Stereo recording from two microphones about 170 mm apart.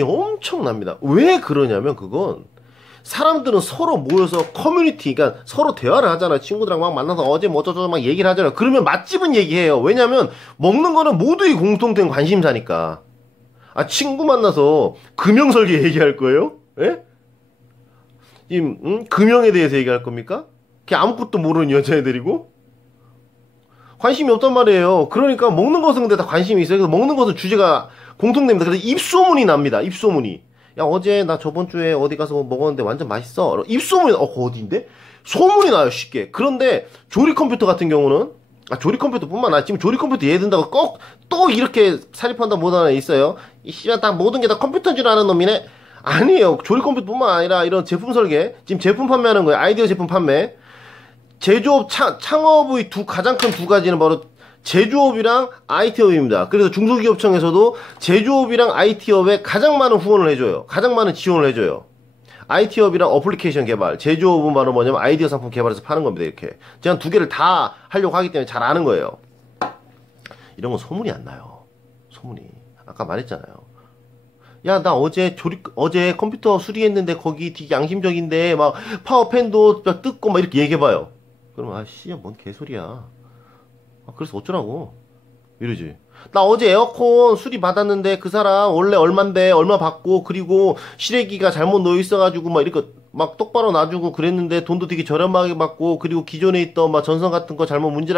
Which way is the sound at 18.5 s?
5° right (ahead or behind).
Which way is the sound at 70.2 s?
Centre (ahead or behind).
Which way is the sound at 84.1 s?
5° right (ahead or behind).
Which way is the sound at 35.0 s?
Centre (ahead or behind).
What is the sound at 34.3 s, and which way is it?
Speech, 20° right (ahead or behind).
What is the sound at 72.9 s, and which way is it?
Speech, 5° right (ahead or behind).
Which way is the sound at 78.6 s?
5° right (ahead or behind).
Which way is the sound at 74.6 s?
5° right (ahead or behind).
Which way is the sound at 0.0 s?
5° right (ahead or behind).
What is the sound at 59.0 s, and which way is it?
Speech, centre (ahead or behind).